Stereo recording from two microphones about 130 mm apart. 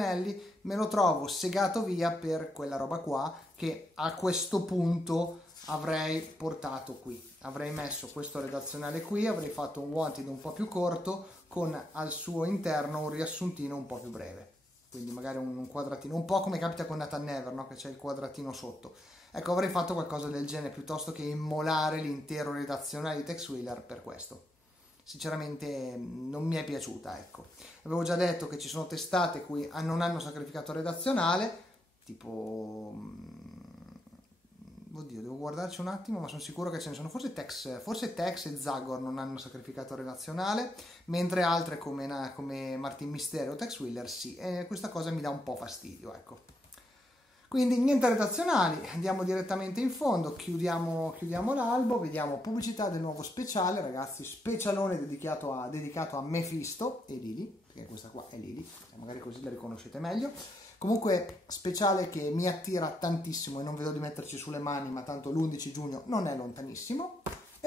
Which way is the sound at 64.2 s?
20° left (ahead or behind).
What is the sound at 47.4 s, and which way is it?
A woman's voice, centre (ahead or behind).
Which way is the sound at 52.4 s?
30° left (ahead or behind).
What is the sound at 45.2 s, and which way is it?
A woman's voice, centre (ahead or behind).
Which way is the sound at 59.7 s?
Centre (ahead or behind).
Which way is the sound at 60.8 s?
30° left (ahead or behind).